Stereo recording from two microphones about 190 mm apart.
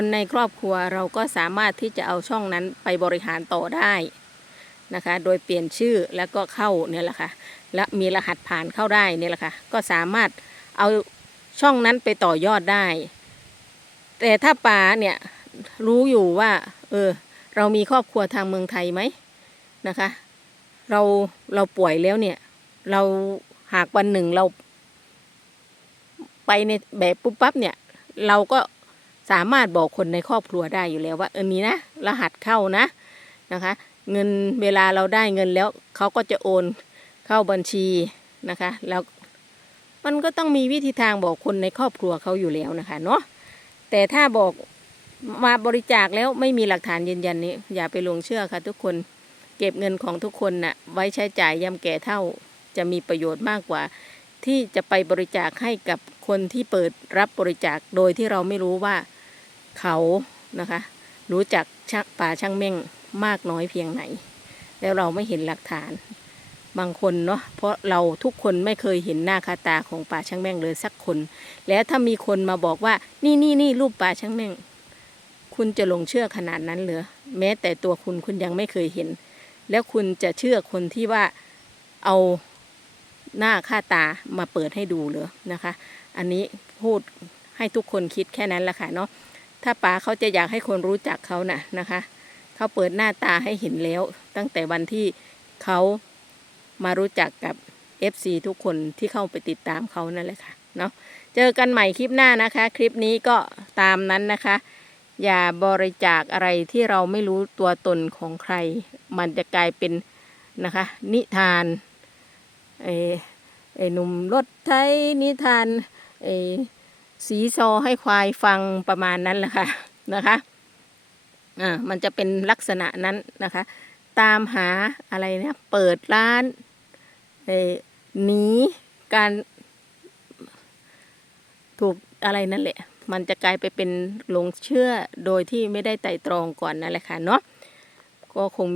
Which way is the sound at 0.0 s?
Centre (ahead or behind).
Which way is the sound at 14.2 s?
Centre (ahead or behind).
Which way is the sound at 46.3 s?
5° left (ahead or behind).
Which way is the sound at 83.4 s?
Centre (ahead or behind).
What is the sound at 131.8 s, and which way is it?
Speech, 10° left (ahead or behind).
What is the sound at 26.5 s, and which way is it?
Speech, 5° left (ahead or behind).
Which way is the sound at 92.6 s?
5° right (ahead or behind).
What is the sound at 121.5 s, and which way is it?
Speech, 5° left (ahead or behind).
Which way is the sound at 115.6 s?
15° left (ahead or behind).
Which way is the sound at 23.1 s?
Centre (ahead or behind).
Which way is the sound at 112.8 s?
10° left (ahead or behind).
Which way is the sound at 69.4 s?
Centre (ahead or behind).